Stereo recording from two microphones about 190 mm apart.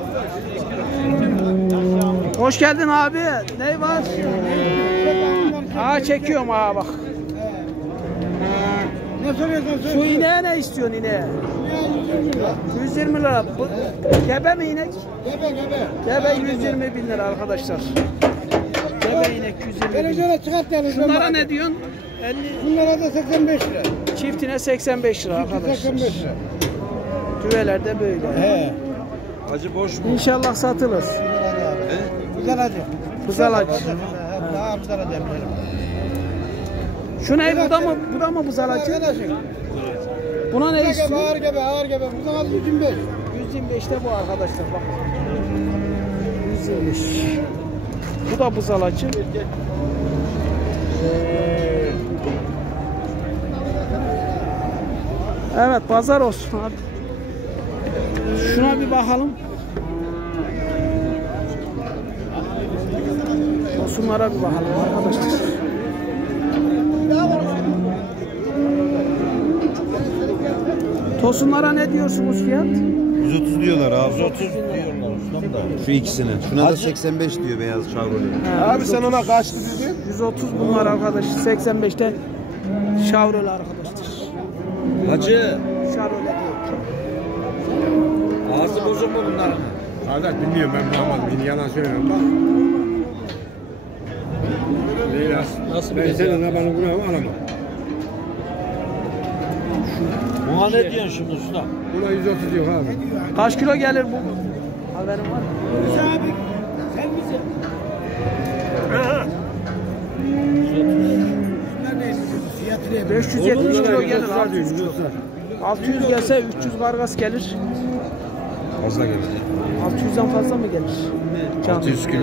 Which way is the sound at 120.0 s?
25° left (ahead or behind).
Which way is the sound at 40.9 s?
40° right (ahead or behind).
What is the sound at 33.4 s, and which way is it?
Speech, 10° left (ahead or behind).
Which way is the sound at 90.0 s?
70° right (ahead or behind).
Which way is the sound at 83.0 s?
60° left (ahead or behind).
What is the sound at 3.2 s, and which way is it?
Speech, 20° left (ahead or behind).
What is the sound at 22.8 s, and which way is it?
Speech, 40° left (ahead or behind).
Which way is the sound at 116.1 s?
25° left (ahead or behind).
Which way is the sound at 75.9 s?
30° right (ahead or behind).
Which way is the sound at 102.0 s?
65° right (ahead or behind).